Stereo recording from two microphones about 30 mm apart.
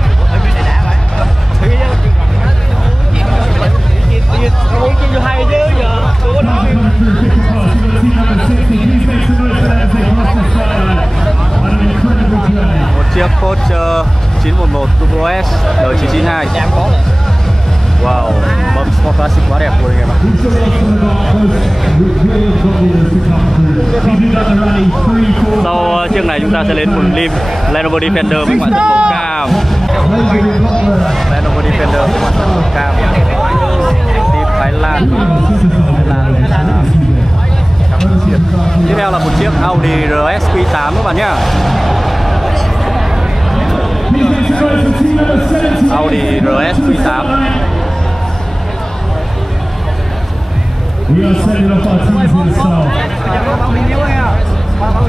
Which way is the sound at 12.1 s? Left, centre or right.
Centre.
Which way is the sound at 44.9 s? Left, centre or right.
Centre.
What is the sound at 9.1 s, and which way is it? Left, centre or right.
Music, centre.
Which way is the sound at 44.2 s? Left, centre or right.
Centre.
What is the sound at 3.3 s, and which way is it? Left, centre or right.
Hubbub, centre.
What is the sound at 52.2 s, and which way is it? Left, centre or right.
Speech, centre.